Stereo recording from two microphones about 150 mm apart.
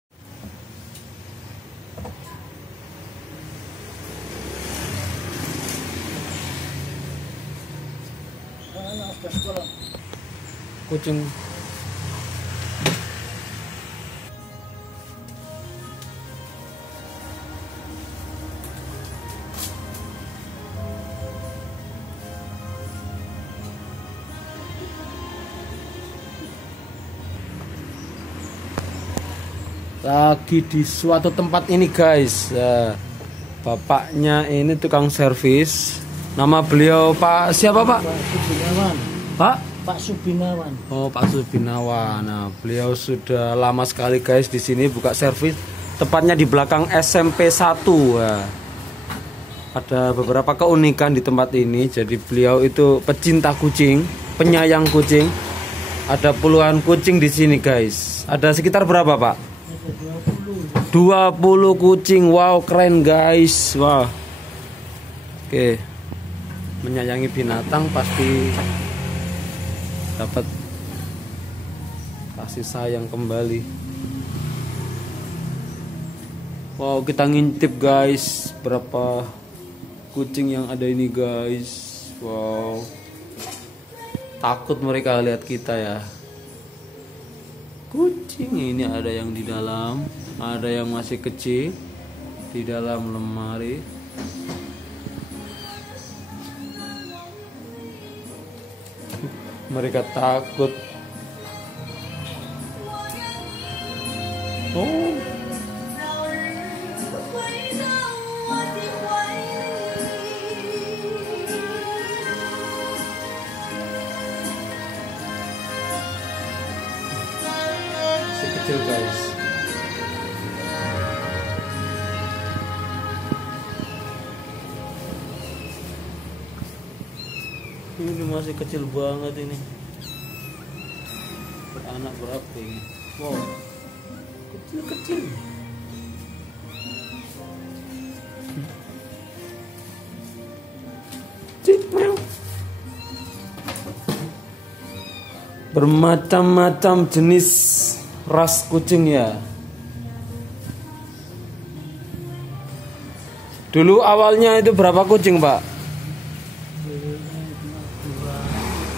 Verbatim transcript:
Kucing lagi di suatu tempat ini guys. Ya, bapaknya ini tukang servis. Nama beliau Pak siapa Pak? Pak Subinawan. Pak? Pak Subinawan. Oh Pak Subinawan. Nah beliau sudah lama sekali guys di sini buka servis. Tepatnya di belakang S M P satu. Ya. Ada beberapa keunikan di tempat ini. Jadi beliau itu pecinta kucing, penyayang kucing. Ada puluhan kucing di sini guys. Ada sekitar berapa Pak? dua puluh kucing. Wow keren guys. Wah. Oke. Menyayangi binatang pasti dapat kasih sayang kembali. Wow kita ngintip guys berapa kucing yang ada ini guys. Wow takut mereka lihat kita ya. Kucing ini ada yang di dalam, ada yang masih kecil di dalam lemari. Mereka takut. Oh. Si kecil guys. Ini masih kecil banget ini. Beranak berapa ini? Wow. Kecil-kecil. Cik, meow. Bermacam-macam jenis ras kucing ya. Dulu awalnya itu berapa kucing, Pak?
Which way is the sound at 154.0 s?
20° right (ahead or behind).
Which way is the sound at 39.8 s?
25° right (ahead or behind).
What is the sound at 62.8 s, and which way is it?
Speech, 20° left (ahead or behind).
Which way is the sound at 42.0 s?
30° left (ahead or behind).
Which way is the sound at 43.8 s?
5° right (ahead or behind).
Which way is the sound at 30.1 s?
20° left (ahead or behind).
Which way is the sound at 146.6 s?
20° right (ahead or behind).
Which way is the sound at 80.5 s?
15° left (ahead or behind).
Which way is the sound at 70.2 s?
15° left (ahead or behind).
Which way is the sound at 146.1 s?
5° right (ahead or behind).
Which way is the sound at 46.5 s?
5° left (ahead or behind).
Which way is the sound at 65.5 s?
10° right (ahead or behind).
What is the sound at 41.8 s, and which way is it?
Speech, 15° left (ahead or behind).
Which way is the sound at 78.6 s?
20° left (ahead or behind).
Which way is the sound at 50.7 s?
5° left (ahead or behind).